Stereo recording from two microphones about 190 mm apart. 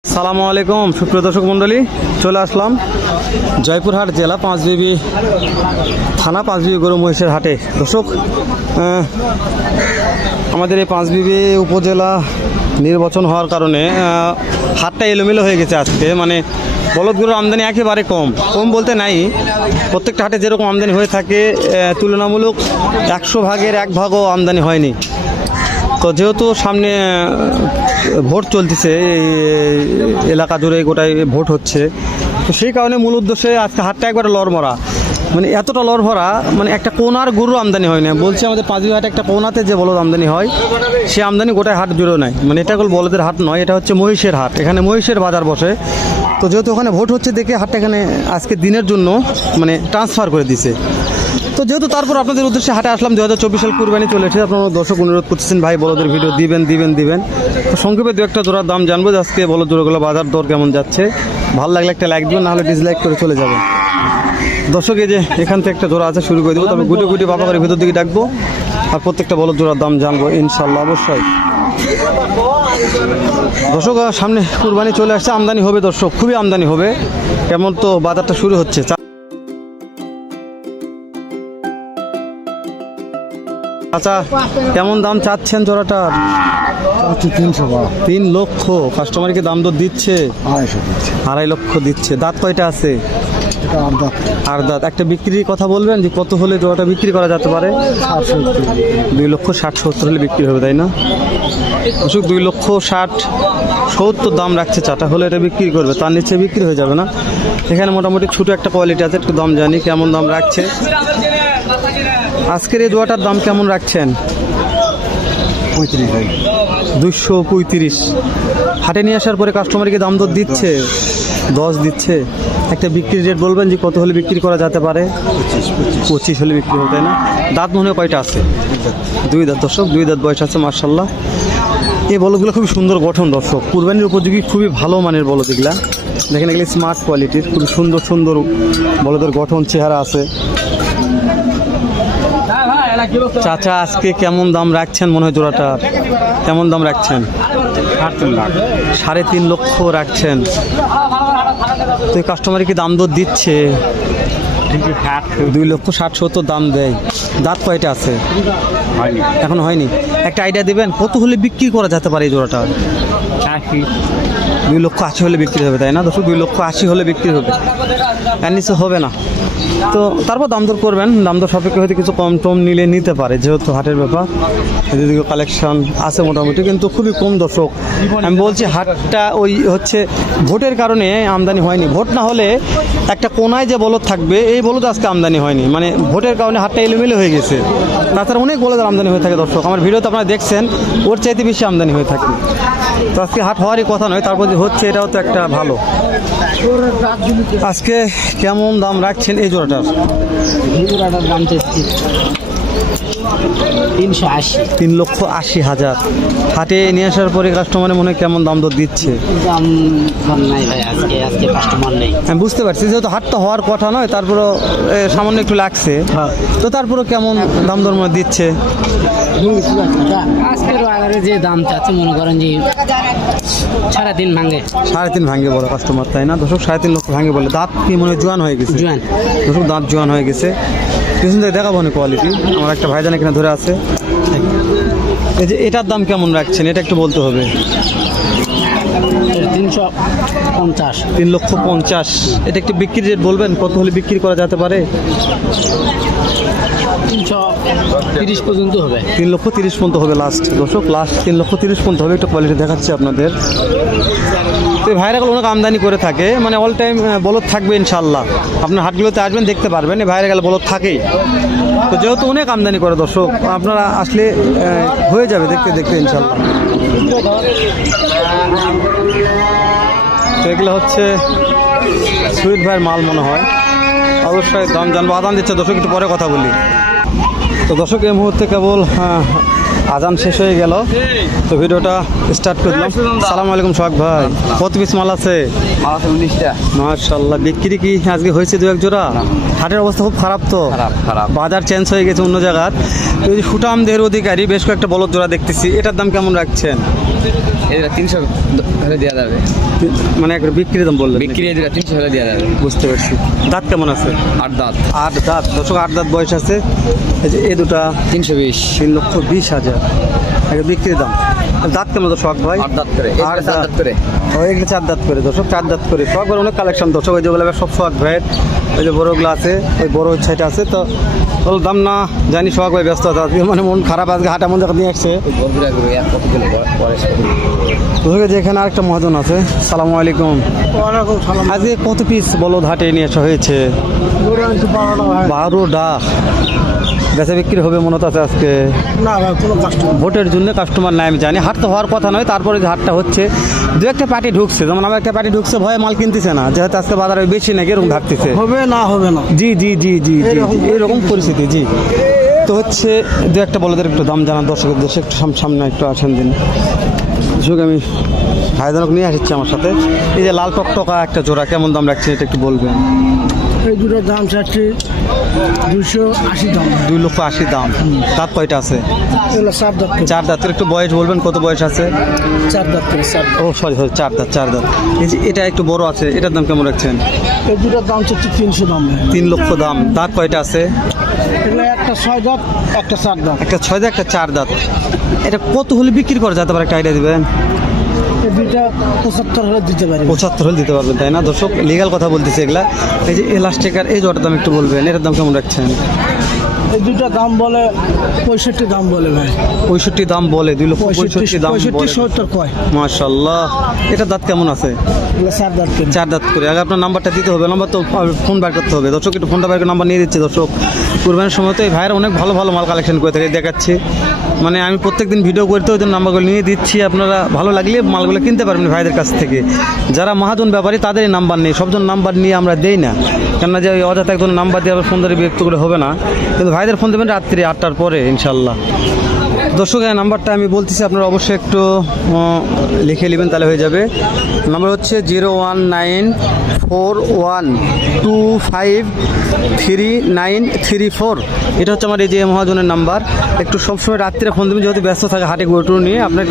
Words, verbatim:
আসসালামু আলাইকুম সুপ্রিয় দর্শক মণ্ডলী, চলে আসলাম জয়পুরহাট জেলা পাঁচবিবি থানা পাঁচবিবি গরু মহিষের হাটে। দর্শক, আমাদের এই পাঁচবিবি উপজেলা নির্বাচন হওয়ার কারণে হাটটা এলোমেলো হয়ে গেছে আজকে। মানে বলদ গরুর আমদানি একেবারে কম কম বলতে নাই। প্রত্যেকটা হাটে যেরকম আমদানি হয়ে থাকে তুলনামূলক একশো ভাগের এক ভাগও আমদানি হয়নি। তো যেহেতু সামনে ভোট চলতেছে, এই এলাকা জুড়ে গোটাই ভোট হচ্ছে, তো সেই কারণে মূল উদ্দেশ্যে আজকে হাটটা একবারে লড়মরা, মানে এতটা লড় ভরা, মানে একটা কোনার গরু আমদানি হয় না। বলছি আমাদের পাঁচবিবি হাটে একটা কোনাতে যে বলদ আমদানি হয় সে আমদানি গোটায় হাট জুড়েও নাই। মানে এটা কোনো বলদের হাট নয়, এটা হচ্ছে মহিষের হাট। এখানে মহিষের বাজার বসে। তো যেহেতু ওখানে ভোট হচ্ছে দেখে হাটটা এখানে আজকে দিনের জন্য মানে ট্রান্সফার করে দিছে। তো যেহেতু তারপর আপনাদের উদ্দেশ্যে হাটে আসলাম, দু হাজার চব্বিশ সাল কুরবানি চলে এসেছে। আপনারা দর্শক অনুরোধ করতেছেন ভাই বলদের ভিডিও দিবেন দিবেন দিবেন তো সংক্ষেপে দু একটা জোড়ার দাম জানবো, আজকে বলদ জোড়াগুলো বাজার দর কেমন যাচ্ছে। ভালো লাগলে একটা লাইক দিবেন, নাহলে ডিসলাইক করে চলে যাবেন। দর্শক, এই যে এখান থেকে একটা জোড়া আছে, শুরু করে দেবো। তবে গুটি গুটি বাবা করে ভিতর দিকে ডাকবো আর প্রত্যেকটা বলদ জোড়ার দাম জানবো ইনশাল্লাহ অবশ্যই। দর্শক, সামনে কুরবানি চলে আসছে, আমদানি হবে দর্শক, খুবই আমদানি হবে। কেমন তো বাজারটা শুরু হচ্ছে। আচ্ছা, কেমন দাম চাচ্ছেন জোড়াটার? তিনশো তিন লক্ষ কাস্টমারকে দাম দর দিচ্ছে? আড়াই লক্ষ দিচ্ছে। দাঁত কয়টা আছে? আর দাঁত। একটা বিক্রির কথা বলবেন যে কত হলে জোড়াটা বিক্রি করা যেতে পারে? দুই লক্ষ ষাট সত্তর হলে বিক্রি হবে, তাই না? অসুখ দুই লক্ষ ষাট সত্তর দাম রাখছে, চাটা হলে এটা বিক্রি করবে, তার নিচে বিক্রি হয়ে যাবে না। এখানে মোটামুটি ছোটো একটা কোয়ালিটি আছে, একটু দাম জানি কেমন দাম রাখছে। আজকের এই জোড়াটার দাম কেমন রাখছেন? পঁয়ত্রিশ দুইশো পঁয়ত্রিশ। হাটে নিয়ে আসার পরে কাস্টমারকে দাম দর দিচ্ছে? দশ দিচ্ছে। একটা বিক্রির রেট বলবেন যে কত হলে বিক্রি করা যেতে পারে? পঁচিশ হলে বিক্রি হবে, তাই না? দাঁত মনে হয় কয়টা আছে? দুই দাঁত। দর্শক, দুই দাঁত বয়স আছে মার্শাল্লাহ। এই বলদগুলো খুবই সুন্দর গঠন দর্শক, কুরবানির উপযোগী, খুবই ভালো মানের বলদ এগুলা। দেখেন এগুলি স্মার্ট কোয়ালিটির, খুবই সুন্দর সুন্দর বলদের গঠন, চেহারা আছে। চাচা, আজকে কেমন দাম রাখছেন মনে হয় জোড়াটার? কেমন দাম রাখছেন? সাড়ে তিন লক্ষ রাখছেন। তো এই কাস্টমার কি দাম দর দিচ্ছে? দুই লক্ষ ষাট সত্তর দাম দেয়। দাঁত কয়টা আছে? এখন হয়নি। একটা আইডিয়া দেবেন কত হলে বিক্রি করা যেতে পারে এই জোড়াটা? দুই লক্ষ আশি হলে বিক্রি হবে, তাই না? দর্শক, দুই লক্ষ আশি হলে বিক্রি হবে, এর নিচে হবে না। তো তারপর দাম দর করবেন, দাম দর সাপেক্ষে হয়তো কিছু কম টম নিলে নিতে পারে, যেহেতু হাটের ব্যাপার। এদিকে কালেকশন আছে মোটামুটি, কিন্তু খুবই কম দর্শক। আমি বলছি হাটটা ওই হচ্ছে ভোটের কারণে আমদানি হয়নি। ভোট না হলে একটা কোনায় যে বলদ থাকবে, এই বলদ আজকে আমদানি হয়নি। মানে ভোটের কারণে হাটটা এলোমেলো হয়ে গেছে। তাছাড়া অনেক বলদের আমদানি হয়ে থাকে দর্শক, আমার ভিডিওতে আপনারা দেখছেন, ওর চাইতে বেশি আমদানি হয়ে থাকে। তো আজকে হাট হওয়ারই কথা নয়, তারপর যে হচ্ছে এটাও তো একটা ভালো। আজকে কেমন দাম রাখছেন এই জোড়াটার? জোড়াটার দাম চাচ্ছি তিনশো আশি তিন লক্ষ আশি হাজার। হাটে নিয়ে আসার পরে কাস্টমারে মনে হয় কেমন দাম দর দিচ্ছে? দাম নাই ভাই, আজকে আজকে কাস্টমার নেই। আমি বুঝতে পারছি, যেহেতু হাটটা হওয়ার কথা নয়, তারপরও সামান্য একটু লাগছে। তো তারপরও কেমন দাম দর মনে দিচ্ছে? আজকের বাজারে যে দাম চাচ্ছে মনে করেন যে সাড়ে তিন ভাঙে সাড়ে তিন ভাঙে বলে কাস্টমার, তাই না দর্শক? সাড়ে তিন লক্ষ ভাঙে বলে। দাঁত কি মনে হয় জোয়ান হয়ে গেছে? জোয়ান দর্শক, দাঁত জোয়ান হয়ে গেছে। পিছন থেকে দেখাবো না কোয়ালিটি। আমার একটা ভাইজান এখানে ধরে আছে। এই যে এটার দাম কেমন রাখছেন এটা একটু বলতে হবে। তিনশো পঞ্চাশ তিন লক্ষ পঞ্চাশ এটা একটু বিক্রির রেট বলবেন, কত হলে বিক্রি করা যেতে পারে? তিনশো তিরিশ পর্যন্ত হবে। তিন লক্ষ তিরিশ পর্যন্ত হবে লাস্ট দর্শক, লাস্ট তিন লক্ষ তিরিশ পর্যন্ত হবে। একটা কোয়ালিটি দেখাচ্ছি আপনাদের। তো ভাইরাগুলো অনেক আমদানি করে থাকে, মানে অল টাইম বলদ থাকবে ইনশাল্লাহ। আপনার হাটগুলোতে আসবেন দেখতে পারবেন, এই ভাইরা গেলে বলদ থাকেই। তো যেহেতু অনেক আমদানি করে দর্শক, আপনারা আসলে হয়ে যাবে দেখতে দেখতে ইনশাল্লাহ। তো এগুলো হচ্ছে সুইট ভাইয়ের মাল মনে হয়। অবশ্যই দাম জানবো। আদান দিচ্ছে দর্শক, একটু পরে কথা বলি। তো দর্শক এই মুহূর্তে কেবল আজান শেষ হয়ে গেল, তো ভিডিওটা স্টার্ট করলাম। সালাম আলাইকুম সোহাগ ভাই, কত পিস মাল আছে? মাল আছে উনিশটা। মাশাআল্লাহ। বিক্রি কি আজকে হয়েছে দু এক জোড়া? হাটের অবস্থা খুব খারাপ, তো খারাপ, বাজার চেঞ্জ হয়ে গেছে অন্য জায়গার। তো এই সুঠামদের অধিকারী বেশ কয়েকটা বলদ জোড়া দেখতেছি, এটার দাম কেমন রাখছেন? এটা তিনশো হলে দেওয়া যাবে, মানে একটা বিক্রি দাম বললেন? বিক্রি তিনশো হলে দেওয়া যাবে। বুঝতে পারছি। দাঁত কেমন আছে? আট দাঁত। আট দাঁত দর্শক, আট দাঁত বয়স আছে। এই দুটা তিনশো বিশ তিন লক্ষ বিশ হাজার একটা বিক্রির দাম। দাঁত কেমন দর্শক ভাই? আট দাঁত করে। আট দাঁত করে এগুলো চার দাঁত করে দর্শক, চার দাঁত করে। সোহাগ ভাই অনেক কালেকশন দর্শক, ওই যে বলে সব সোহাগ ভাইয়ের ওই যে বড়োগুলো আছে, ওই বড়ো ইচ্ছাটা আছে। তো ওর দাম না জানি সোহাগ ভাই ব্যস্ত আছে, মানে মন খারাপ আজকে হাটা মন দেখা নিয়ে আসছে। যে এখানে আরেকটা মহাজন আছে। সালামু আলাইকুম। আজকে কত পিস বলদ হাটে নিয়ে আসা হয়েছে? বারোটা। বেচা বিক্রি হবে মনে হচ্ছে আজকে? না ভাই, কোনো কাস্টমার, ভোটের জন্য কাস্টমার নাই আমি জানি। হাট তো হওয়ার কথা নয়, তারপরে যে হাটটা হচ্ছে দু একটা পার্টি ঢুকছে, যেমন আমার একটা পার্টি ঢুকছে ভয়ে মাল কিনতেছে না, যেহেতু আজকে বাজারে বেশি নাকি এরকম থাকতেছে। হবে না হবে না। জি জি জি জি এরকম পরিস্থিতি। জি তো হচ্ছে দু একটা বলদের একটু দাম জানান দর্শকের দেশে, একটু সামনে একটু আসেন দিন। আমি ভাইজানক নিয়ে আসছি আমার সাথে। এই যে লাল টকটকা একটা জোড়া কেমন দাম রাখছে এটা একটু বলবেন? এই দুটোর দাম চাচ্ছি দুশো আশি দাম। দুই লক্ষ আশি দাম। দাঁত কয়টা আছে? চার দাঁত। চার দাঁতের একটু বয়স বলবেন, কত বয়স আছে? চার দাঁত করে। ও সরি সরি চার দাঁত চার দাঁত। এই যে এটা একটু বড় আছে, এটার দাম কেমন রাখছেন? এই দুটোর দাম চাচ্ছি তিনশো দাম। তিন লক্ষ দাম। দাঁত কয়টা আছে? একটা ছয় দাঁত, একটা চার দাঁত। একটা ছয় দাঁত, একটা চার দাঁত। এটা কত হলে বিক্রি করা যেতে পারে একটা আইডিয়া দিবেন? দুইটা পঁচাত্তর হলে দিতে পারবেন। পঁচাত্তর হলে দিতে পারবেন, তাই না দর্শক? লিগাল কথা বলতেছে এগুলা। এই যে এলাস্টিকার এই জোড়ার দাম একটু বলবেন, এটার দাম কেমন রাখছেন? এই দুইটা দাম বলে পঁয়ষট্টি দাম বলে ভাই। পঁয়ষট্টি দাম বলে, দুই লক্ষ পঁয়ষট্টি দাম। পঁয়ষট্টি সত্তর কয়। মাশাআল্লাহ। এটা দাঁত কেমন আছে? চার দাঁত করে। চার দাঁত করে। আগে আপনার নাম্বারটা দিতে হবে, নাম্বার তো ফোন বার করতে হবে দর্শক। একটু ফোনটা বার করে নাম্বার নিয়ে দিচ্ছে দর্শক। কুরবানির সময় তো এই ভাইয়ের অনেক ভালো ভালো মাল কালেকশন করে থাকে, দেখাচ্ছি। মানে আমি প্রত্যেক দিন ভিডিও করতে ওই জন্য নাম্বারগুলো নিয়ে দিচ্ছি, আপনারা ভালো লাগলে মালগুলো কিনতে পারবেন ভাইদের কাছ থেকে। যারা মহাজন ব্যাপারী তাদের নাম্বার নেই, সবজন নাম্বার নিয়ে আমরা দেই না, কেননা যে অযথা একজন নাম্বার দিয়ে আবার ফোন ধরে বিরক্ত করে হবে না। কিন্তু ভাইদের ফোন দেবেন রাত্রি আটটার পরে ইনশাল্লাহ। দর্শক এই নাম্বারটা আমি বলতেছি, আপনারা অবশ্যই একটু লিখে নেবেন, তাহলে হয়ে যাবে। নাম্বার হচ্ছে zero one nine four one two five three nine three four. এটা হচ্ছে আমার এই যে মহাজনের নাম্বার। একটু সবসময় রাত্রে ফোন দেবেন, যেহেতু ব্যস্ত থাকে হাটে গরু নিয়ে। আপনার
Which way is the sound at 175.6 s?
10° right (ahead or behind).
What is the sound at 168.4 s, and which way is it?
Speech, 5° left (ahead or behind).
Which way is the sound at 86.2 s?
Centre (ahead or behind).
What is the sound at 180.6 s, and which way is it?
Speech, 10° right (ahead or behind).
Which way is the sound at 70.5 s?
15° right (ahead or behind).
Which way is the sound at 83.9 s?
5° right (ahead or behind).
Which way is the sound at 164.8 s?
Centre (ahead or behind).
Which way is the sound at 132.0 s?
Centre (ahead or behind).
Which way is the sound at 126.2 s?
15° right (ahead or behind).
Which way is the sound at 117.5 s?
10° right (ahead or behind).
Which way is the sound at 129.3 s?
Centre (ahead or behind).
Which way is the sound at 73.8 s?
5° right (ahead or behind).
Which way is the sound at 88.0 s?
25° right (ahead or behind).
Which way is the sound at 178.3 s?
Centre (ahead or behind).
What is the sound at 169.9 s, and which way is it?
Speech, 10° right (ahead or behind).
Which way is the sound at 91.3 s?
15° right (ahead or behind).